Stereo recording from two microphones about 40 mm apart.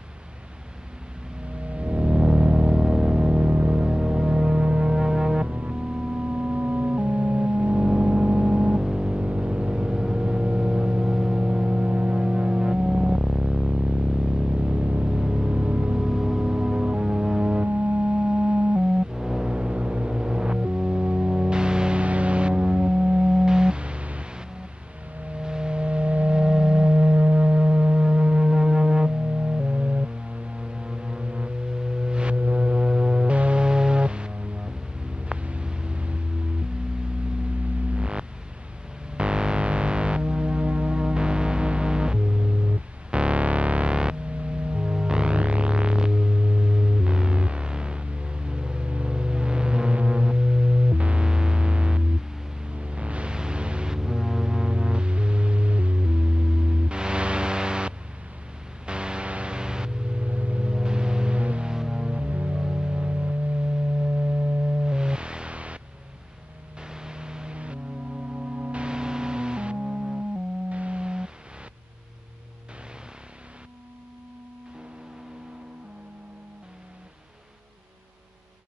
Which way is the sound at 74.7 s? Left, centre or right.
Right.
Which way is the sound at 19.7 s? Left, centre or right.
Right.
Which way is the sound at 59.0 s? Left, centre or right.
Right.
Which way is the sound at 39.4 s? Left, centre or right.
Right.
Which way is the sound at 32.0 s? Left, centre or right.
Right.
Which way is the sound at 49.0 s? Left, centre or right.
Right.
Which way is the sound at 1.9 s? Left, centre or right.
Right.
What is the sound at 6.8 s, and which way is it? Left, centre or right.
Music, right.